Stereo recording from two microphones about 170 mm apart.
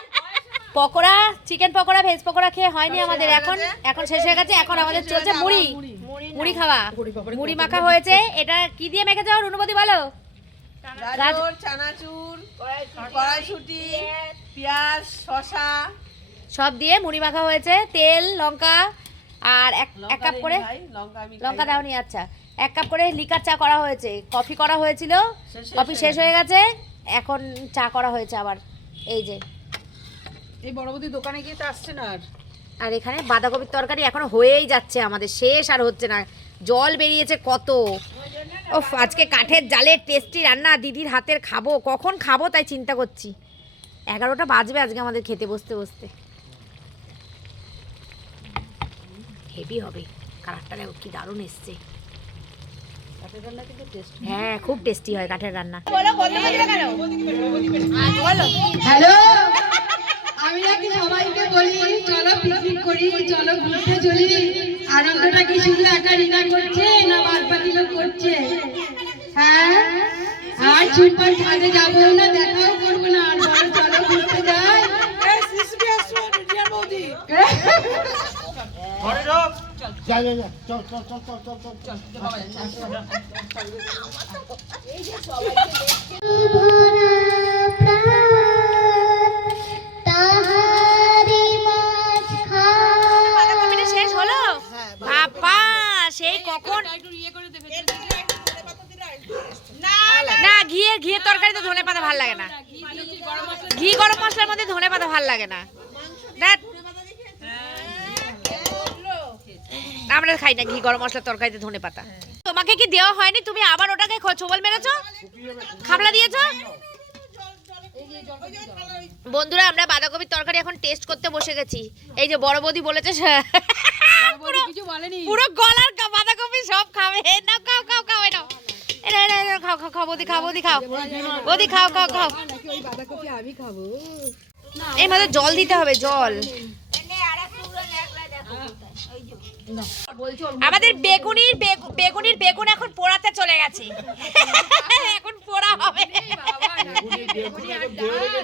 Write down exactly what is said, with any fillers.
Pakora, chicken pakora, veg pakora খেয়ে হয়নি আমাদের, এখন এখন শেষ হয়ে গেছে। এখন আমাদের চলছে মুড়ি, মুড়ি খাওয়া, মুড়ি মাখা হয়েছে। এটা কি দিয়ে মেখেছো রুনুবতী বলো? গাজর, চানাচুর, কড়াইশুঁটি, পেঁয়াজ, শসা সব দিয়ে মুড়ি মাখা হয়েছে। তেল, লঙ্কা আর এক এক কাপ করে লঙ্কা দাওনি, আচ্ছা এক কাপ করে লিকার চা করা হয়েছে। কফি করা হয়েছিল, কফি শেষ হয়ে গেছে, এখন চা করা হয়েছে আবার। এই যে এই বড়বতী দোকানে গিয়ে তো আসছে না। আর আর এখানে বাঁধাকপির তরকারি এখন হয়েই যাচ্ছে আমাদের, শেষ আর হচ্ছে না, জল বেরিয়েছে কত। ওফ, আজকে কাঠের জালের টেস্টি রান্না দিদির হাতের খাবো, কখন খাবো তাই চিন্তা করছি। এগারোটা বাজবে আজকে আমাদের খেতে বসতে বসতে। হেভি হবে, কালারটা দেখো কি দারুণ এসছে। কাঠের রান্না কিন্তু টেস্টি, হ্যাঁ খুব টেস্টি হয় কাঠের রান্না। বলো বলো বলো। হ্যালো, আমি নাকি সবাইকে বলি চলো পিকনিক করি, চলো ঘুরতে চলি। আনন্দটা কি শুধু একা রিনা করছে না বাদ বাকি লোক করছে? হ্যাঁ, আর ছুটপাট ছাদে যাবো না, দেখাও করবো না, আর বলো চলো ঘুরতে যাই। সেই কখন না ঘিয়ের ঘিয়ের তরকারিতে ধনে পাতা ভাল লাগে না, ঘি গরম মশলার মধ্যে ধনে পাতা ভাল লাগে না। আমরা খাই না ঘি গরম মশলার তরকারিতে ধনে পাতা। তোমাকে কি দেওয়া হয়নি? তুমি আবার ওটাকে ছোবল মেরেছো, খাবলা দিয়েছো। বন্ধুরা, আমরা বাঁধাকপির তরকারি এখন টেস্ট করতে বসে গেছি। এই যে বড় বৌদি বলেছে পুরো গলার বাঁধাকপি সব খাবে না। খাও খাও খাও নাও, খাও খাও খাও বৌদি, খাও বৌদি, খাও বৌদি, খাও খাও খাও। এই মাঝে জল দিতে হবে, জল। আমাদের বেগুনির বেগুনির বেগুন এখন পোড়াতে চলে গেছে, এখন পোড়া হবে।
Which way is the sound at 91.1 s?
55° left (ahead or behind).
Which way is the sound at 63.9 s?
80° left.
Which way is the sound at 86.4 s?
90° left.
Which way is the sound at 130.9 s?
30° left (ahead or behind).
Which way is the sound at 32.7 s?
15° left (ahead or behind).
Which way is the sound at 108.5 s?
25° left (ahead or behind).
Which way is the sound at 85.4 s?
35° left (ahead or behind).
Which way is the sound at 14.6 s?
10° left (ahead or behind).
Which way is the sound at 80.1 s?
40° left (ahead or behind).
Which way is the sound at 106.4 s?
5° left (ahead or behind).